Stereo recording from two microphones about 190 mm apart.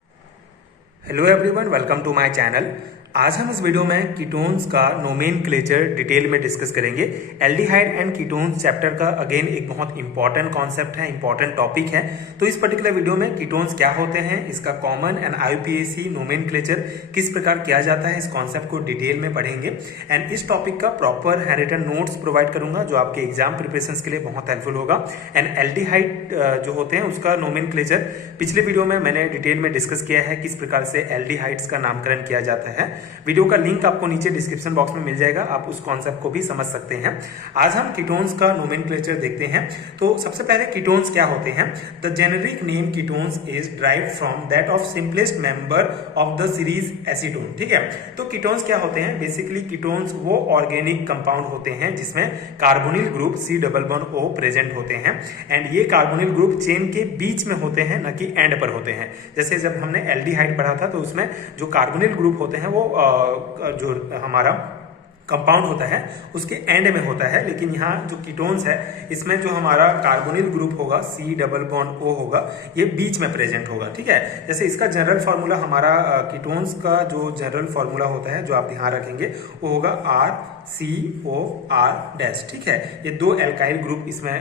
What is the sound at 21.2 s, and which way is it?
A man's voice, 55° right (ahead or behind).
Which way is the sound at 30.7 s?
50° right (ahead or behind).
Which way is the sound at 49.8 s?
50° right (ahead or behind).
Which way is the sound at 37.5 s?
55° right (ahead or behind).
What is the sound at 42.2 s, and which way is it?
A man's voice, 65° right (ahead or behind).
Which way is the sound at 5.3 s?
40° right (ahead or behind).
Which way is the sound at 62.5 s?
50° right (ahead or behind).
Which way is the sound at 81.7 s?
55° right (ahead or behind).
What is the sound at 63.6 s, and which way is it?
A man's voice, 55° right (ahead or behind).